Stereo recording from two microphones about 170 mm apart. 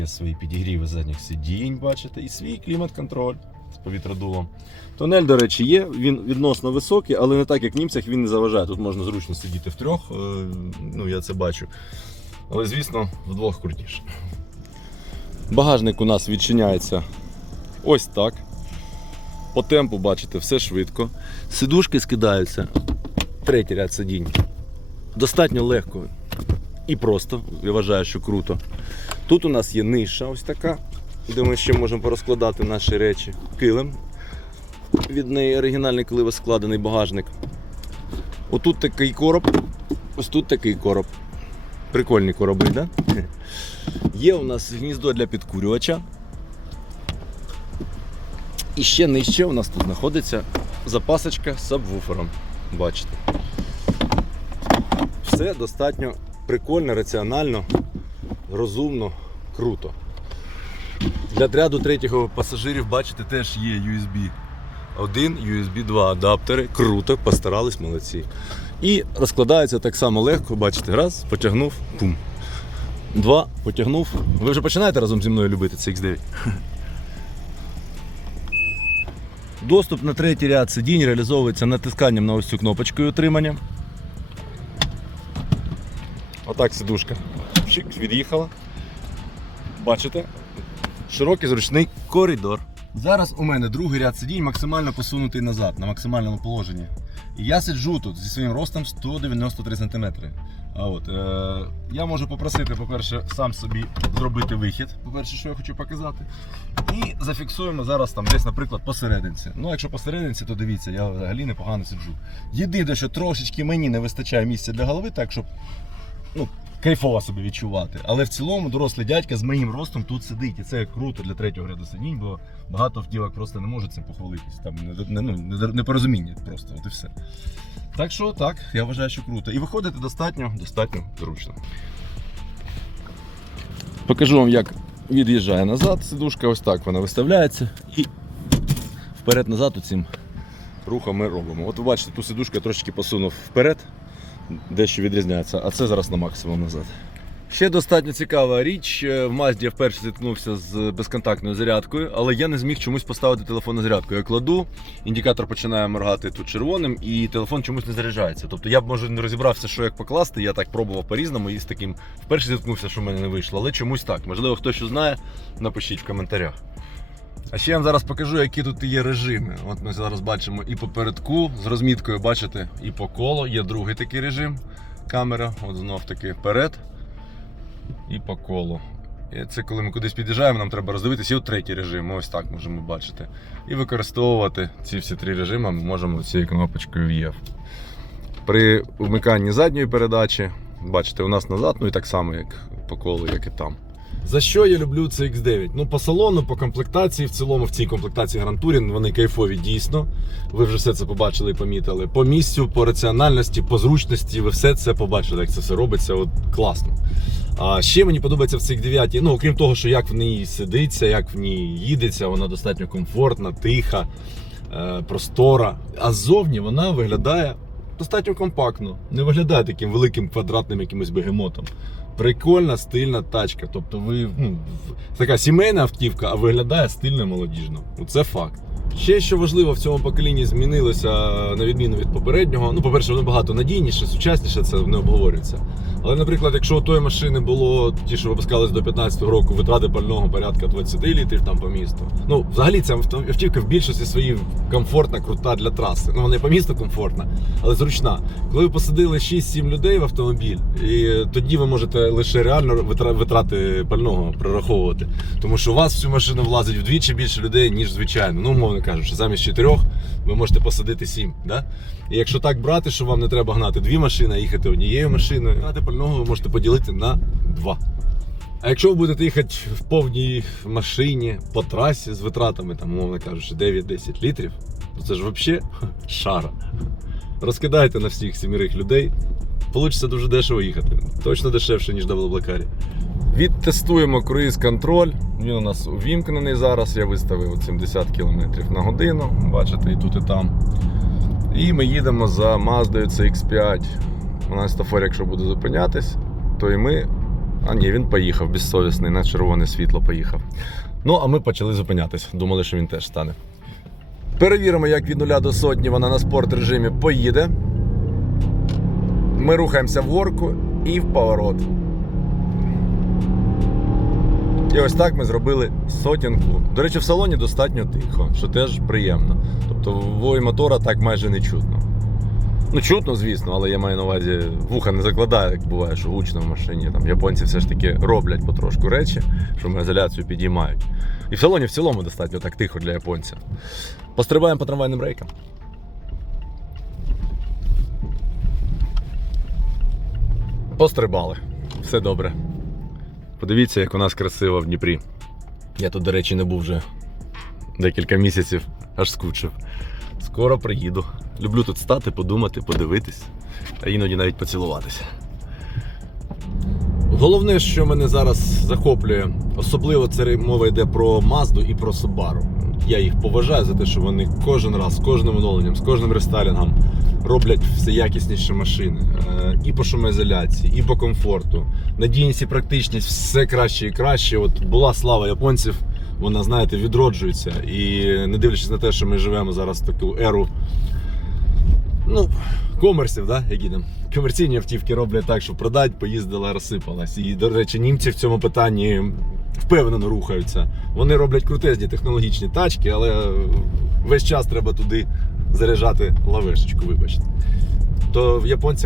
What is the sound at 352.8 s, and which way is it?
Speech, 20° right (ahead or behind).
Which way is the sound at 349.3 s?
20° right (ahead or behind).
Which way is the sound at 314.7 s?
20° right (ahead or behind).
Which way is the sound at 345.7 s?
40° right (ahead or behind).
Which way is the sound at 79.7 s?
15° right (ahead or behind).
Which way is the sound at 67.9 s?
20° right (ahead or behind).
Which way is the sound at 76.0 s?
Centre (ahead or behind).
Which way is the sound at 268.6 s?
Centre (ahead or behind).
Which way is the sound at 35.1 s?
15° right (ahead or behind).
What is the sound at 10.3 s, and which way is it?
Speech, 20° left (ahead or behind).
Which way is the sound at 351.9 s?
35° right (ahead or behind).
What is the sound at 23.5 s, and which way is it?
Speech, 10° right (ahead or behind).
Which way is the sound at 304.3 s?
20° right (ahead or behind).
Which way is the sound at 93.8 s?
Centre (ahead or behind).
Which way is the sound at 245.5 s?
Centre (ahead or behind).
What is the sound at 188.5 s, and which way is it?
Speech, 20° right (ahead or behind).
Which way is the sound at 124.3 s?
Centre (ahead or behind).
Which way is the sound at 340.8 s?
30° right (ahead or behind).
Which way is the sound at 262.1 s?
Centre (ahead or behind).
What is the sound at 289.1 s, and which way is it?
Speech, centre (ahead or behind).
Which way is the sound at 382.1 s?
5° left (ahead or behind).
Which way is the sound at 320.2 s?
30° right (ahead or behind).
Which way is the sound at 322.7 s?
15° right (ahead or behind).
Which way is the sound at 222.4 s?
5° left (ahead or behind).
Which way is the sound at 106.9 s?
5° right (ahead or behind).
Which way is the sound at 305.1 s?
15° right (ahead or behind).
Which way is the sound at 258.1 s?
5° left (ahead or behind).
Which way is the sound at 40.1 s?
40° right (ahead or behind).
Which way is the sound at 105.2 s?
20° left (ahead or behind).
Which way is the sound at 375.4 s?
Centre (ahead or behind).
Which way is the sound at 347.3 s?
5° right (ahead or behind).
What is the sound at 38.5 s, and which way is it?
Speech, 20° right (ahead or behind).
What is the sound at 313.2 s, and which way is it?
Vehicle, centre (ahead or behind).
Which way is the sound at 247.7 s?
Centre (ahead or behind).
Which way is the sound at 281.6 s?
Centre (ahead or behind).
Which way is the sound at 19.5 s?
5° right (ahead or behind).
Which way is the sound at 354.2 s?
25° right (ahead or behind).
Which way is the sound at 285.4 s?
40° right (ahead or behind).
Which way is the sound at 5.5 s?
10° left (ahead or behind).